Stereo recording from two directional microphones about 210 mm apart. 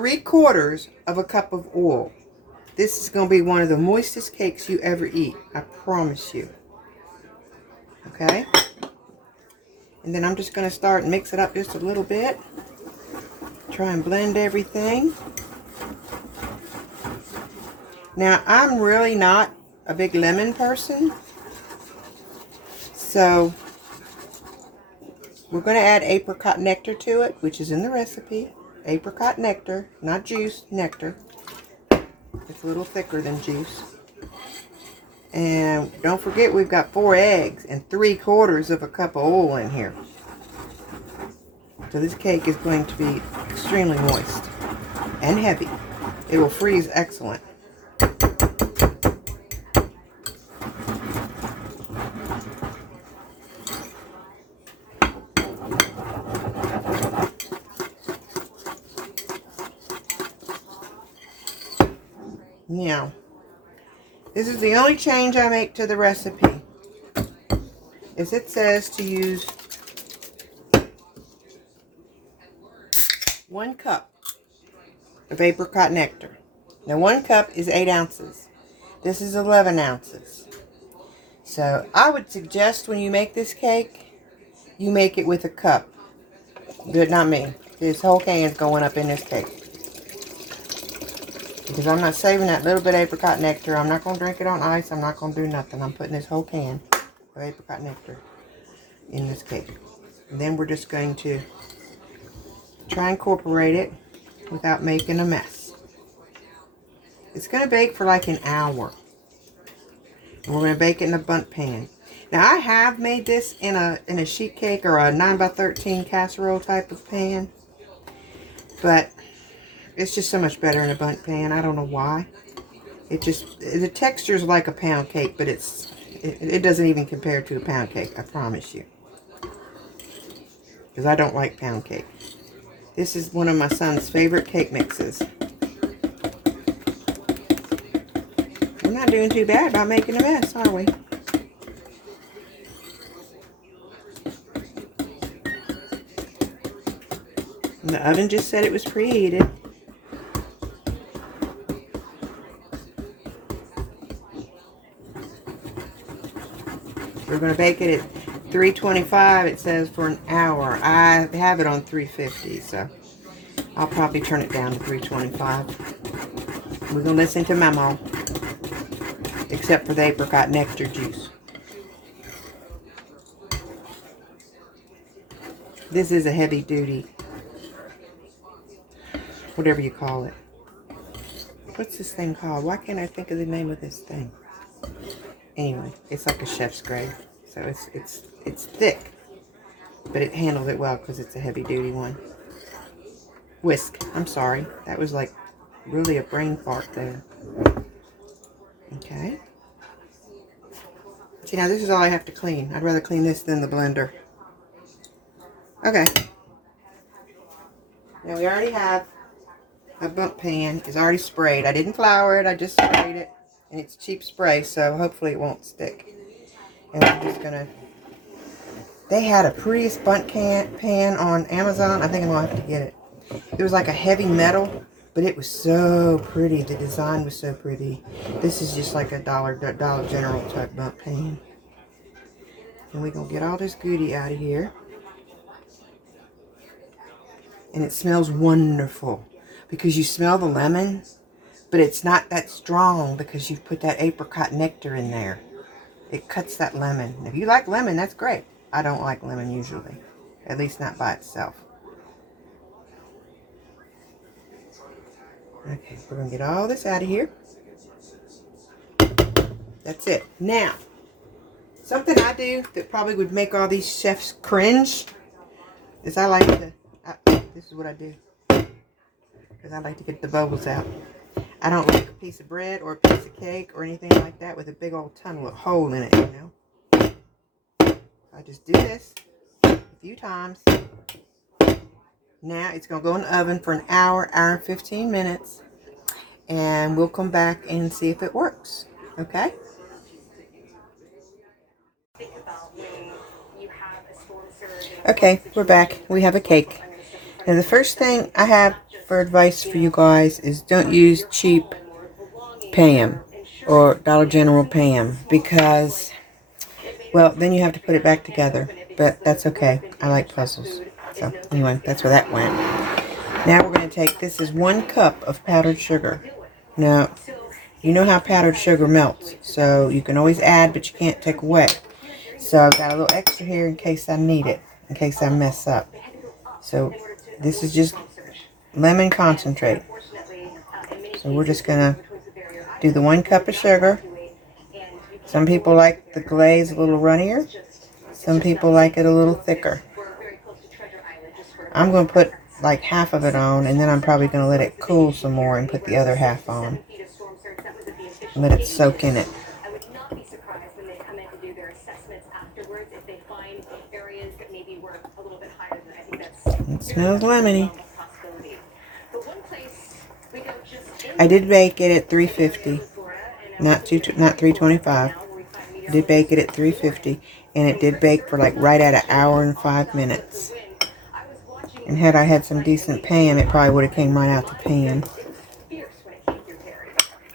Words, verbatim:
three quarters of a cup of oil. This is going to be one of the moistest cakes you ever eat. I promise you. Okay? And then I'm just going to start and mix it up just a little bit. Try and blend everything. Now, I'm really not a big lemon person. So, we're going to add apricot nectar to it, which is in the recipe. Apricot nectar, not juice, nectar. It's a little thicker than juice. And don't forget, we've got four eggs and three quarters of a cup of oil in here. So this cake is going to be extremely moist and heavy. It will freeze excellent. Now, this is the only change I make to the recipe, is it says to use one cup of apricot nectar. Now, one cup is eight ounces. This is eleven ounces. So, I would suggest when you make this cake, you make it with a cup. Good, not me. This whole can is going up in this cake. Because I'm not saving that little bit of apricot nectar. I'm not going to drink it on ice. I'm not going to do nothing. I'm putting this whole can of apricot nectar in this cake. And then we're just going to try and incorporate it without making a mess. It's going to bake for like an hour. And we're going to bake it in a bundt pan. Now, I have made this in a, in a sheet cake or a nine by thirteen casserole type of pan. But it's just so much better in a bundt pan. I don't know why. It just, the texture is like a pound cake, but it's, it, it doesn't even compare to a pound cake, I promise you. Because I don't like pound cake. This is one of my son's favorite cake mixes. We're not doing too bad about making a mess, are we? And the oven just said it was preheated. We're going to bake it at three twenty-five, it says, for an hour. I have it on three fifty, so I'll probably turn it down to three twenty-five. We're going to listen to Mama, except for the apricot nectar juice. This is a heavy duty, whatever you call it. What's this thing called? Why can't I think of the name of this thing? Anyway, it's like a chef's grade, so it's it's it's thick, but it handles it well because it's a heavy-duty one. Whisk. I'm sorry, that was like really a brain fart there. Okay. See, now this is all I have to clean. I'd rather clean this than the blender. Okay. Now we already have a bump pan. It's already sprayed. I didn't flour it. I just sprayed it. And it's cheap spray, so hopefully it won't stick. And I'm just going to... They had a Prius bundt can, pan on Amazon. I think I'm going to have to get it. It was like a heavy metal, but it was so pretty. The design was so pretty. This is just like a Dollar, Dollar General type bundt pan. And we're going to get all this goodie out of here. And it smells wonderful. Because you smell the lemon, but it's not that strong because you've put that apricot nectar in there. It cuts that lemon. If you like lemon, that's great. I don't like lemon usually. At least not by itself. Okay, we're going to get all this out of here. That's it. Now, something I do that probably would make all these chefs cringe is I like to, I, this is what I do. Because I like to get the bubbles out. I don't like a piece of bread or a piece of cake or anything like that with a big old tunnel of hole in it, you know. I just do this a few times. Now it's going to go in the oven for an hour, hour and fifteen minutes. And we'll come back and see if it works. Okay? Okay, we're back. We have a cake. Now the first thing I have for advice for you guys is don't use cheap Pam or Dollar General Pam because, well, then you have to put it back together. But that's okay. I like puzzles. So anyway, that's where that went. Now we're going to take, this is one cup of powdered sugar. Now, you know how powdered sugar melts. So you can always add, but you can't take away. So I've got a little extra here in case I need it. In case I mess up. So this is just lemon concentrate. So we're just going to do the one cup of sugar. Some people like the glaze a little runnier. Some people like it a little thicker. I'm going to put like half of it on, and then I'm probably going to let it cool some more and put the other half on. Let it soak in it. It smells lemony. I did bake it at three fifty, not two, not three twenty-five. I did bake it at three fifty, and it did bake for like right at an hour and five minutes. And had I had some decent Pam, it probably would have came right out the pan.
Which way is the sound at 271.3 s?
15° left (ahead or behind).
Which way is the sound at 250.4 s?
20° left (ahead or behind).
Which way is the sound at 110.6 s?
25° left (ahead or behind).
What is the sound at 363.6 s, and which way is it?
Speech, 30° left (ahead or behind).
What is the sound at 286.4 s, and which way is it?
Speech, 20° left (ahead or behind).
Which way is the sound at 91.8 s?
20° left (ahead or behind).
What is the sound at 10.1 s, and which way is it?
Speech, 30° left (ahead or behind).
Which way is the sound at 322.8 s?
25° left (ahead or behind).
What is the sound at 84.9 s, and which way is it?
Speech, 25° left (ahead or behind).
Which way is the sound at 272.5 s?
15° left (ahead or behind).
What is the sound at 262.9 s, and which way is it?
Speech, 30° left (ahead or behind).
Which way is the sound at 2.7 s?
30° left (ahead or behind).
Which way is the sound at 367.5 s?
30° left (ahead or behind).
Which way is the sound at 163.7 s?
30° left (ahead or behind).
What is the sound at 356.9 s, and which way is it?
Speech, 25° left (ahead or behind).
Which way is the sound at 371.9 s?
25° left (ahead or behind).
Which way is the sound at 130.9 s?
30° left (ahead or behind).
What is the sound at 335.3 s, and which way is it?
Speech, 20° left (ahead or behind).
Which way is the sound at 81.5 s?
20° left (ahead or behind).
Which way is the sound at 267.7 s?
20° left (ahead or behind).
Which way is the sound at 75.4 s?
30° left (ahead or behind).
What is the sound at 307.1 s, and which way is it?
Speech, 25° left (ahead or behind).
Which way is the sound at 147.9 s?
30° left (ahead or behind).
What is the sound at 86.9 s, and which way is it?
Speech, 20° left (ahead or behind).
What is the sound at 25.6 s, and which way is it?
Speech, 30° left (ahead or behind).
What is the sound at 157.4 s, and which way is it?
Speech, 25° left (ahead or behind).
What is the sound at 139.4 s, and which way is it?
Speech, 30° left (ahead or behind).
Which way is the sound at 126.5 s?
25° left (ahead or behind).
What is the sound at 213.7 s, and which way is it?
Speech, 25° left (ahead or behind).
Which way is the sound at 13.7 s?
30° left (ahead or behind).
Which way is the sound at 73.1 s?
20° left (ahead or behind).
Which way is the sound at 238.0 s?
20° left (ahead or behind).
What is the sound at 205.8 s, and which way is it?
Speech, 40° left (ahead or behind).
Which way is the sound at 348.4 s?
20° left (ahead or behind).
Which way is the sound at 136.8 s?
5° left (ahead or behind).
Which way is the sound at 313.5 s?
25° left (ahead or behind).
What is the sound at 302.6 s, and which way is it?
A woman's voice, 25° left (ahead or behind).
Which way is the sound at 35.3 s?
30° left (ahead or behind).